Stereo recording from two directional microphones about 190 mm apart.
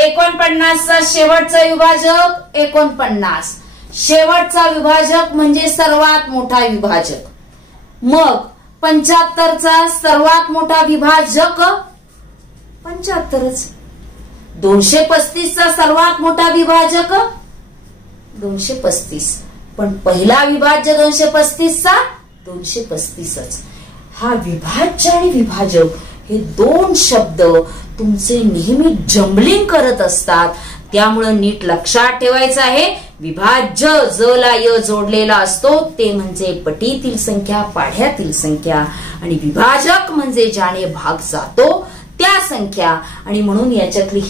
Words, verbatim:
एकोणपन्नासचा शेवटचा विभाजक एकोणपन्नास, शेवटचा विभाजक म्हणजे सर्वात मोठा विभाजक. मग पंच्याहत्तरचा सर्वात मोठा विभाजक पंच्याहत्तरच. दोनशे पस्तीसचा सर्वात मोठा विभाजक दोनशे पस्तीस, पण पहिला विभाज्य दोनशे पस्तीसचा दोनशे पस्तीसच. हा विभाज्य आणि विभाजक हे दोन शब्द तुमचे नेहमी जम्बलिंग करत असतात, त्यामुळे नीट लक्षात ठेवायचं आहे. विभाज्य ज ला य जोडलेला असतो ते म्हणजे पटीतील संख्या, पाढ्यातील संख्या, आणि विभाजक म्हणजे ज्याने भाग जातो त्या संख्या. आणि म्हणून याच्यातली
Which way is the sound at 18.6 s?
10° left (ahead or behind).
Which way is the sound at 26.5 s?
15° left (ahead or behind).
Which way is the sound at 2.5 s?
20° left (ahead or behind).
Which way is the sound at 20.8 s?
15° left (ahead or behind).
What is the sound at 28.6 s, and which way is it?
A woman's voice, 5° left (ahead or behind).